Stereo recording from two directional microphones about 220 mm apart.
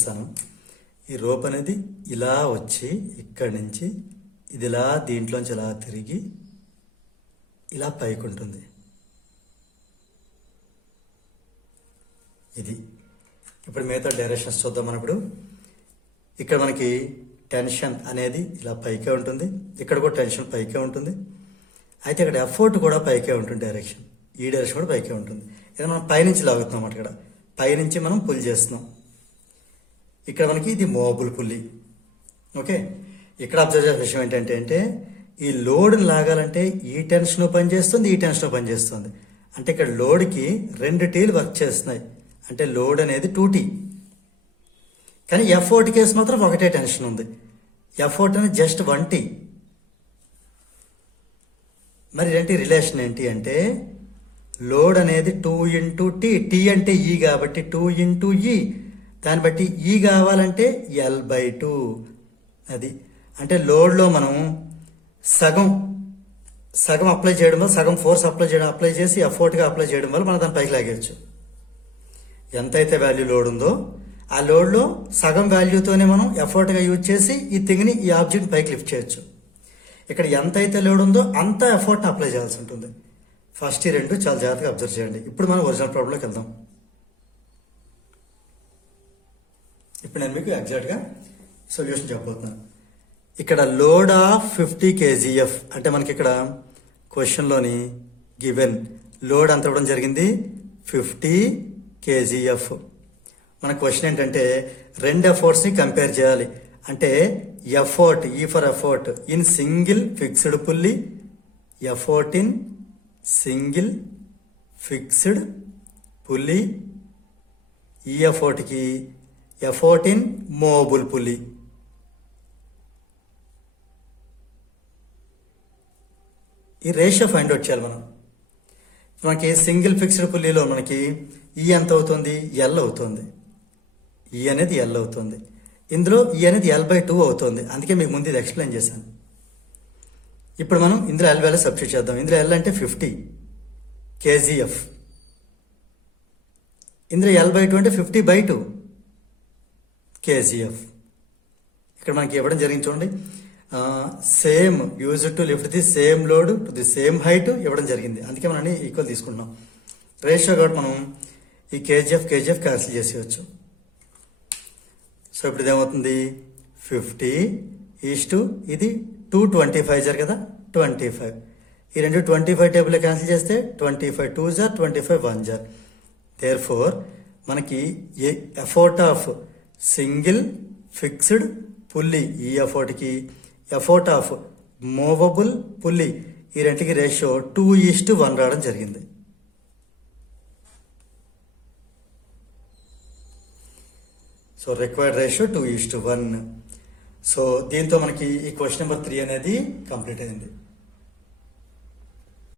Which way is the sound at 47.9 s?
45° left (ahead or behind).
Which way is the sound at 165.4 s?
45° left (ahead or behind).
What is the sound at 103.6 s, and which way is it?
A man's voice, 50° left (ahead or behind).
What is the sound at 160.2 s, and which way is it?
A woman's voice, 45° left (ahead or behind).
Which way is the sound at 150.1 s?
45° left (ahead or behind).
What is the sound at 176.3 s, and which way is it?
A woman's voice, 45° left (ahead or behind).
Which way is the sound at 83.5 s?
45° left (ahead or behind).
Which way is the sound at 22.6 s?
50° left (ahead or behind).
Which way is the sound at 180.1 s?
45° left (ahead or behind).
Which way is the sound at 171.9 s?
45° left (ahead or behind).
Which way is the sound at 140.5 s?
45° left (ahead or behind).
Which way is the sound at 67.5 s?
45° left (ahead or behind).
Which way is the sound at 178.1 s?
45° left (ahead or behind).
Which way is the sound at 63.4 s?
45° left (ahead or behind).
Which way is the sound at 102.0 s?
50° left (ahead or behind).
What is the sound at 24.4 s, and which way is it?
A man's voice, 50° left (ahead or behind).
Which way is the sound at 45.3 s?
45° left (ahead or behind).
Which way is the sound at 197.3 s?
45° left (ahead or behind).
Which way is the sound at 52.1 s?
45° left (ahead or behind).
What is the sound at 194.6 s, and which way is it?
A man's voice, 40° left (ahead or behind).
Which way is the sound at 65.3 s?
45° left (ahead or behind).